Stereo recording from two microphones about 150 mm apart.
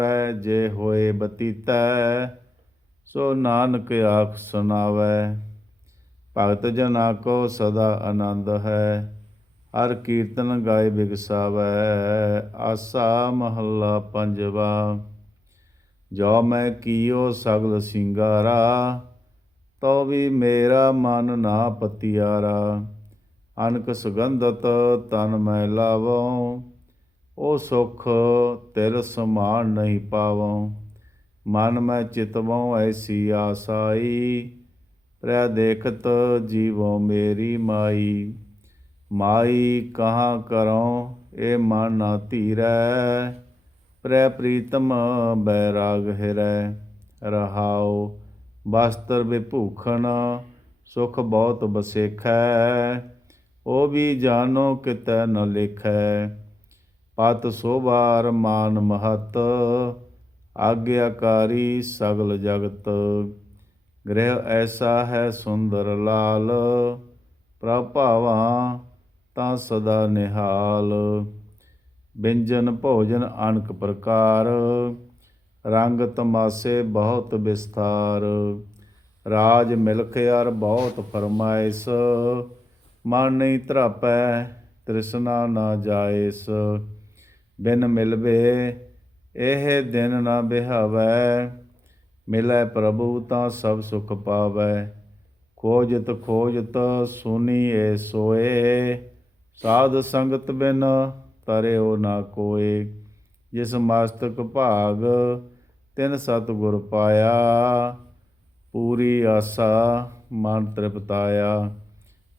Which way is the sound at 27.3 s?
15° right (ahead or behind).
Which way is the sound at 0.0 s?
20° right (ahead or behind).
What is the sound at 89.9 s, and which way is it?
Speech, 20° right (ahead or behind).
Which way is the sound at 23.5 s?
20° right (ahead or behind).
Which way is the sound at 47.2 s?
20° right (ahead or behind).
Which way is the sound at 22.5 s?
20° right (ahead or behind).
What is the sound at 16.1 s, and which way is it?
Speech, 20° right (ahead or behind).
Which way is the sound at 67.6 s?
20° right (ahead or behind).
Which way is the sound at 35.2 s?
20° right (ahead or behind).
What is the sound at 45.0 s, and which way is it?
Mantra, 20° right (ahead or behind).